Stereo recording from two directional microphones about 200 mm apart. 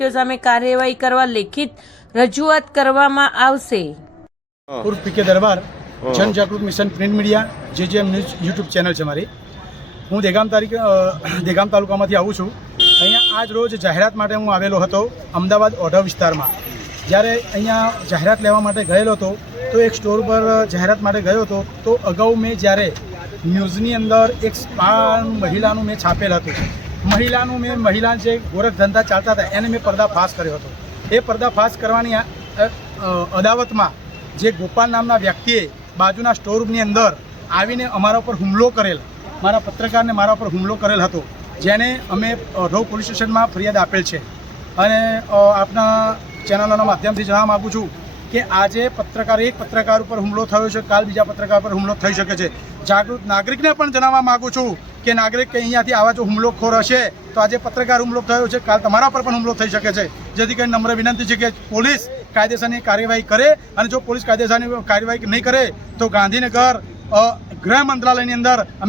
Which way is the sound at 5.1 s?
10° right (ahead or behind).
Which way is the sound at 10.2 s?
10° right (ahead or behind).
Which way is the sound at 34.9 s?
10° right (ahead or behind).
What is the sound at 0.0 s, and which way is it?
A woman's voice, 5° left (ahead or behind).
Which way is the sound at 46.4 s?
10° right (ahead or behind).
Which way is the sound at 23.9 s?
10° right (ahead or behind).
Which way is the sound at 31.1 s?
10° right (ahead or behind).